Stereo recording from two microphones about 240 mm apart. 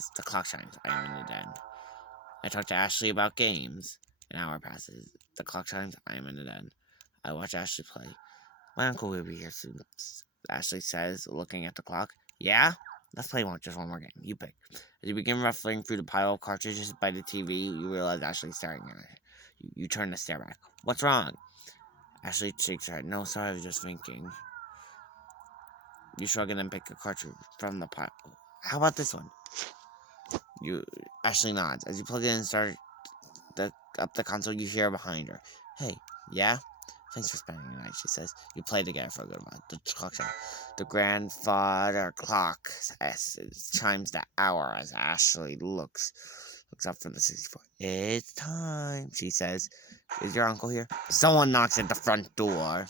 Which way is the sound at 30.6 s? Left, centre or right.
Centre.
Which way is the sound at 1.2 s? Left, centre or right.
Centre.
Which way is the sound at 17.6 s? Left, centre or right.
Centre.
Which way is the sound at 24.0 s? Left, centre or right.
Left.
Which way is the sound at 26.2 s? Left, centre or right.
Centre.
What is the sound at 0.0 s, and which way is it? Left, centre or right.
Speech, centre.